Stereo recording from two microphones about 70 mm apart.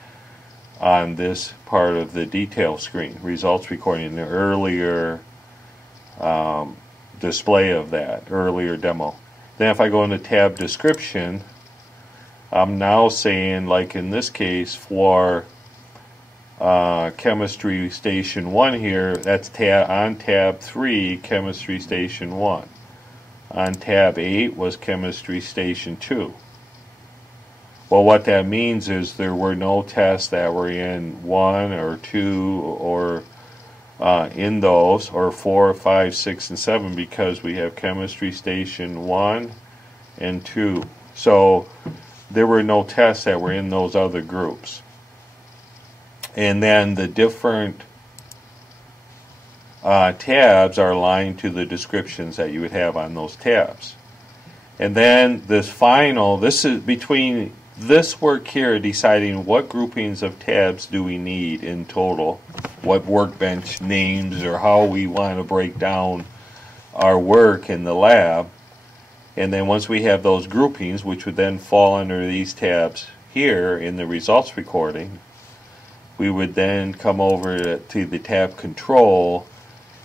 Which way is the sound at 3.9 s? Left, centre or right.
Centre.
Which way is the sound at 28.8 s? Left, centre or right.
Centre.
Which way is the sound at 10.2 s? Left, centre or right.
Centre.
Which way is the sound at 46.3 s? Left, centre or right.
Centre.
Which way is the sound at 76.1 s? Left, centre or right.
Centre.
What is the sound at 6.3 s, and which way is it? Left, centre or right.
Speech, centre.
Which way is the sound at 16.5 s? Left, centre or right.
Centre.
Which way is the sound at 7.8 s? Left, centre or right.
Centre.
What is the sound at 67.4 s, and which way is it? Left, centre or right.
Speech, centre.